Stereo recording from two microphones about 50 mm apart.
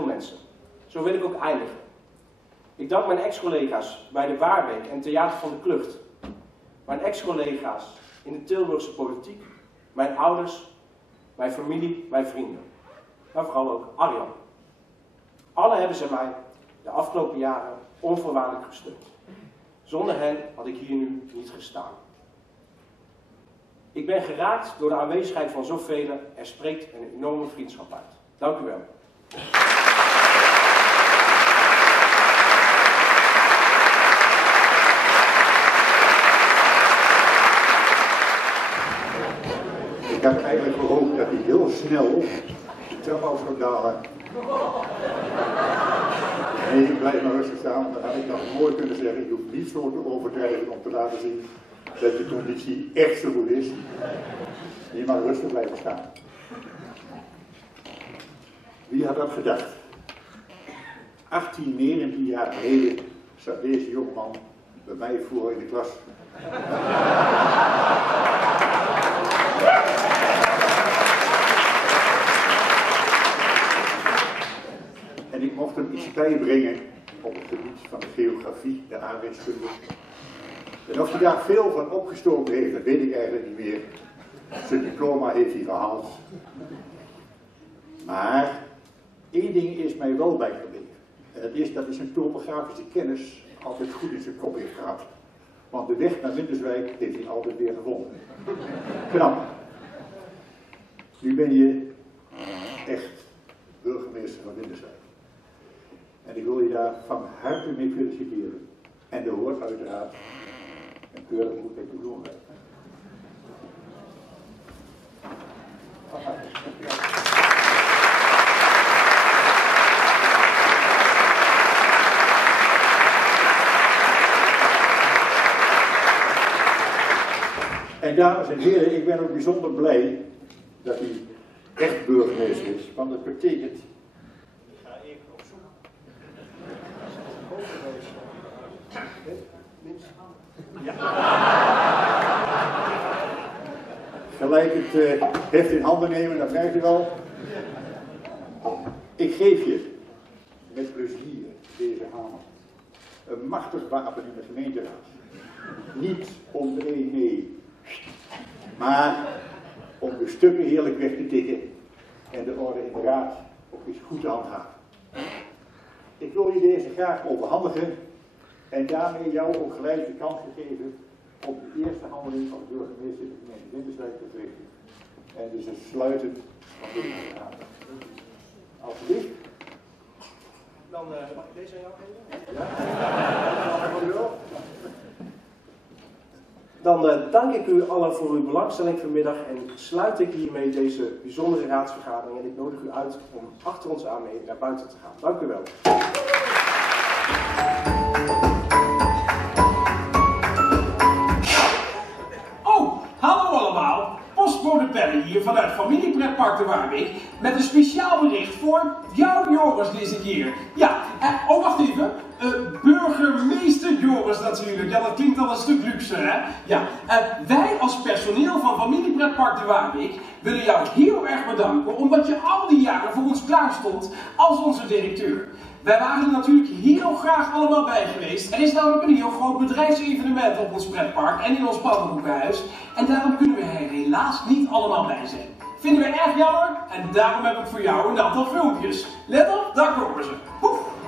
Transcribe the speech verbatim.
mensen. Zo wil ik ook eindigen. Ik dank mijn ex-collega's bij de Waarbeek en Theater van de Klucht. Mijn ex-collega's in de Tilburgse politiek. Mijn ouders, mijn familie, mijn vrienden. Maar vooral ook Arjan. Alle hebben ze mij de afgelopen jaren onvoorwaardelijk gesteund. Zonder hen had ik hier nu niet gestaan. Ik ben geraakt door de aanwezigheid van zoveel. Er spreekt een enorme vriendschap uit. Dank u wel. Ik had eigenlijk gehoopt dat hij heel snel de trap af zou dalen. Nee, ik blijf maar rustig staan, want dan had ik nog mooi kunnen zeggen, je hoeft niet zo te overdrijven om te laten zien dat je conditie echt zo goed is. Je mag rustig blijven staan. Wie had dat gedacht? achttien, negentien jaar geleden zat deze jongeman bij mij voor in de klas. En ik mocht hem iets bijbrengen op het gebied van de geografie, de aardrijkskunde. En of hij daar veel van opgestoken heeft, dat weet ik eigenlijk niet meer. Zijn diploma heeft hij gehaald. Maar één ding is mij wel bijgebleven. En dat is dat hij zijn topografische kennis altijd goed in zijn kop heeft gehad. Want de weg naar Winterswijk heeft hij altijd weer gevonden. Knap. Nu ben je echt burgemeester van Winterswijk. En ik wil je daar van harte mee feliciteren. En er hoort uiteraard een keurig goed met de bloem bij. En dames en heren, ik ben ook bijzonder blij dat hij echt burgemeester is, want dat betekent... Ik ga even op zoek. Ja. Gelijk het uh, heft in handen nemen, dat krijgt u wel. Ik geef je met plezier deze hamer. Een machtig wapen in de gemeenteraad. Niet om de een nee. Maar om de stukken heerlijk weg te tikken en de orde in de raad ook eens goed te handhaven. Ik wil je deze graag overhandigen en daarmee jou ook gelijk de kans gegeven om de eerste handeling als burgemeester in de gemeente Winterswijk te verrichten. En dus het sluiten van deze raad. Alsjeblieft. Dan uh, mag ik deze aan jou geven? Ja. Dan uh, dank ik u allen voor uw belangstelling vanmiddag en sluit ik hiermee deze bijzondere raadsvergadering en ik nodig u uit om achter ons aan mee naar buiten te gaan. Dank u wel. Oh, hallo allemaal. Postbode Pelle hier vanuit familiepretpark de Waarbeek met een speciaal bericht voor jou Joris deze keer. Ja, eh, oh wacht even. Uh, burgemeester Joris natuurlijk, ja dat klinkt al een stuk luxe hè. Ja, uh, wij als personeel van familiepretpark de Waarbeek willen jou heel erg bedanken omdat je al die jaren voor ons klaar stond als onze directeur. Wij waren er natuurlijk heel graag allemaal bij geweest. Er is namelijk een heel groot bedrijfsevenement op ons pretpark en in ons pannenkoekenhuis. En daarom kunnen we er helaas niet allemaal bij zijn. Vinden we erg jammer en daarom heb ik voor jou een aantal filmpjes. Let op, daar komen ze. Oef.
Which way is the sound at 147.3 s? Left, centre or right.
Centre.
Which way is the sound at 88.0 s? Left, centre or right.
Centre.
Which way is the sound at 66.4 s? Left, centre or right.
Centre.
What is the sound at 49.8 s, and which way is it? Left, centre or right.
A man's voice, centre.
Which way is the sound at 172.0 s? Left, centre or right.
Centre.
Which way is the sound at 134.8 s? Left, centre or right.
Centre.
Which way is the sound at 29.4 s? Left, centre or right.
Centre.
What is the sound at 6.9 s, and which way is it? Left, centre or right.
A man's voice, centre.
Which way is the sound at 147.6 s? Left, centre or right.
Centre.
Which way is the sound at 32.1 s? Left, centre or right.
Centre.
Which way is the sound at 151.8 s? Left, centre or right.
Centre.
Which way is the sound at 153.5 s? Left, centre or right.
Centre.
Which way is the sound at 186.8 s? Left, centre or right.
Centre.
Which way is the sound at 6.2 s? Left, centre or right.
Centre.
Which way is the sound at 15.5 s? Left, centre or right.
Centre.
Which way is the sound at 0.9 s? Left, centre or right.
Centre.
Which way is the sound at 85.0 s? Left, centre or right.
Centre.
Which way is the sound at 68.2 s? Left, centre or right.
Centre.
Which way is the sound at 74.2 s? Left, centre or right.
Centre.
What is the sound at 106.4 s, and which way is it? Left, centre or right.
Speech, centre.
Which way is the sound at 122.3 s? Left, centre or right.
Centre.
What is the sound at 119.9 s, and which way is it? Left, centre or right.
Applause, centre.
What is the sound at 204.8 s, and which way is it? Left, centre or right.
A man's voice, centre.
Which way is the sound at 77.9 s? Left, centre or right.
Centre.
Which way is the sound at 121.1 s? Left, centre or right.
Centre.